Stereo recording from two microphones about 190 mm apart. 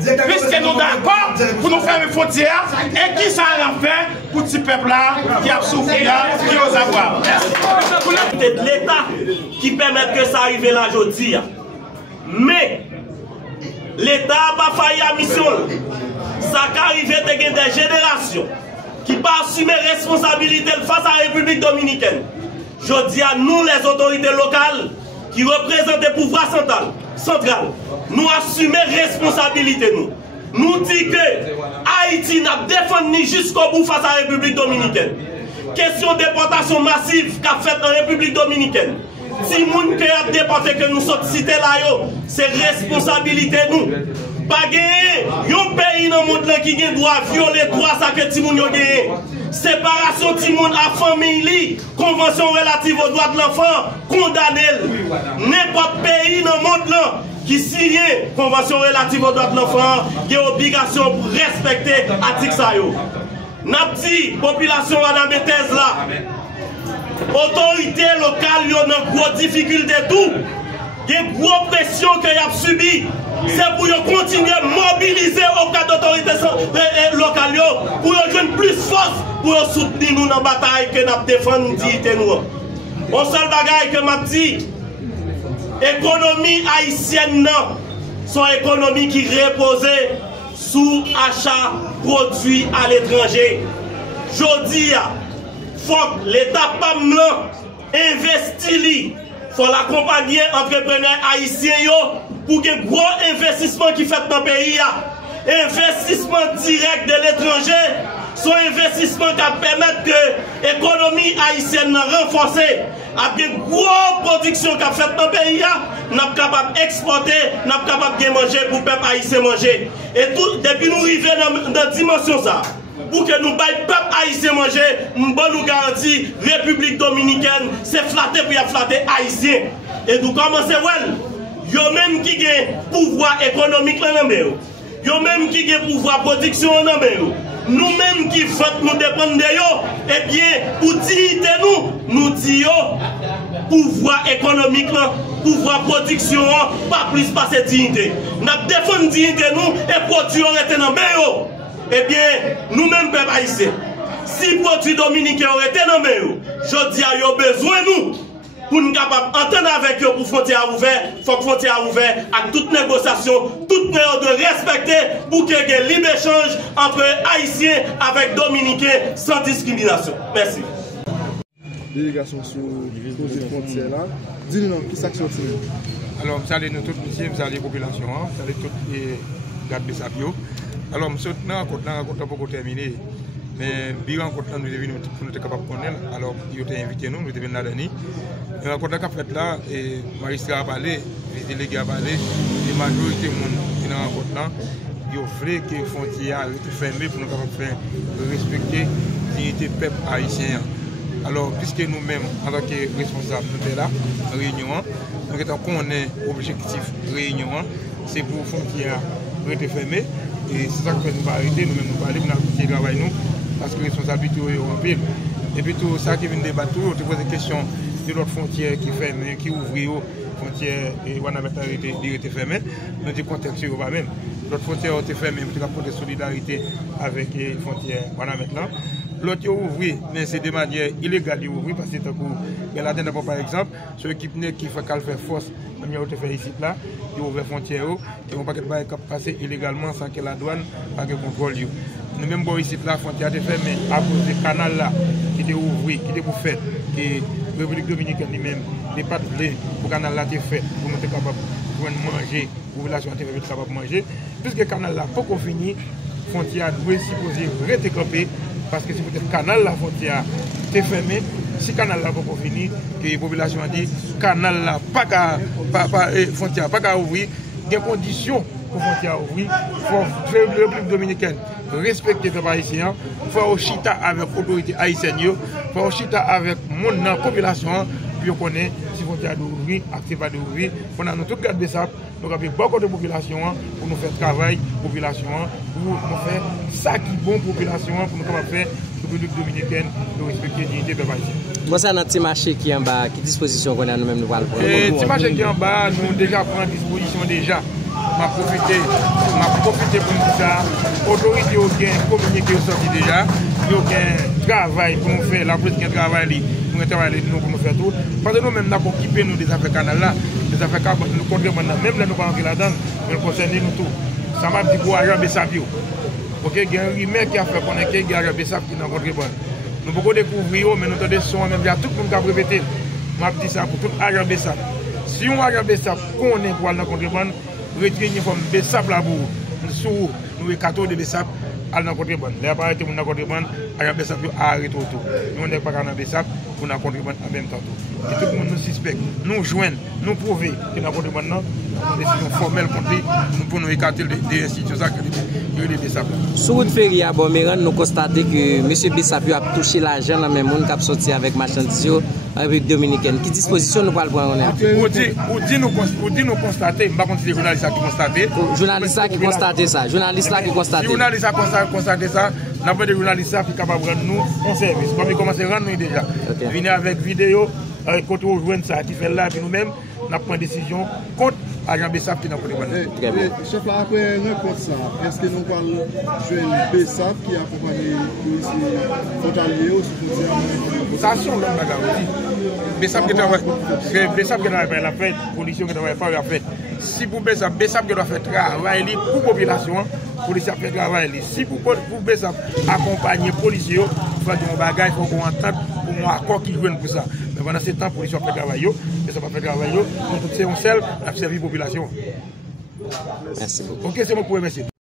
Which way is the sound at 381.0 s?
10° left (ahead or behind).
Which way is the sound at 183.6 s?
5° left (ahead or behind).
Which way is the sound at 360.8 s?
5° left (ahead or behind).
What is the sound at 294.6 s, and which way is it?
Speech, 5° left (ahead or behind).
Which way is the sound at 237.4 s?
10° left (ahead or behind).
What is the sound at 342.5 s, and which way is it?
Speech, 5° left (ahead or behind).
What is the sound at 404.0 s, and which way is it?
A man's voice, 5° left (ahead or behind).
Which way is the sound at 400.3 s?
10° left (ahead or behind).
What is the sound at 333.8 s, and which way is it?
Speech, 5° left (ahead or behind).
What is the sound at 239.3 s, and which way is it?
A man's voice, 10° left (ahead or behind).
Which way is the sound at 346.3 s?
20° right (ahead or behind).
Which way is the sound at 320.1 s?
5° left (ahead or behind).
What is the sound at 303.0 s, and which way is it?
Speech, centre (ahead or behind).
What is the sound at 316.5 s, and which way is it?
Speech, 5° left (ahead or behind).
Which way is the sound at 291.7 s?
20° right (ahead or behind).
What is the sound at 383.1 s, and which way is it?
A man's voice, 5° left (ahead or behind).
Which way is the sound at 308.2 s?
10° left (ahead or behind).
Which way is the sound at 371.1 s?
10° left (ahead or behind).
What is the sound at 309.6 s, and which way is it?
A man's voice, 5° left (ahead or behind).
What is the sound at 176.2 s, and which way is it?
Speech, 5° left (ahead or behind).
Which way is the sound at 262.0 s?
10° left (ahead or behind).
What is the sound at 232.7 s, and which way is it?
Speech, 5° left (ahead or behind).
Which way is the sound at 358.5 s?
20° right (ahead or behind).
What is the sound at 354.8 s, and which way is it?
Speech, 5° left (ahead or behind).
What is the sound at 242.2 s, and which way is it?
A man's voice, 5° left (ahead or behind).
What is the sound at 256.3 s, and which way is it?
A man's voice, 10° left (ahead or behind).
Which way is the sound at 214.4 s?
5° left (ahead or behind).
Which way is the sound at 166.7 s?
5° left (ahead or behind).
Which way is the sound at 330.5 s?
5° left (ahead or behind).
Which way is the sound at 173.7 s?
55° left (ahead or behind).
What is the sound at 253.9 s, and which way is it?
A man's voice, 5° left (ahead or behind).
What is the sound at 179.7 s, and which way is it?
A man's voice, 5° left (ahead or behind).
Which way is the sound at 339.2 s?
5° left (ahead or behind).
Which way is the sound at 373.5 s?
65° left (ahead or behind).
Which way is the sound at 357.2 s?
5° left (ahead or behind).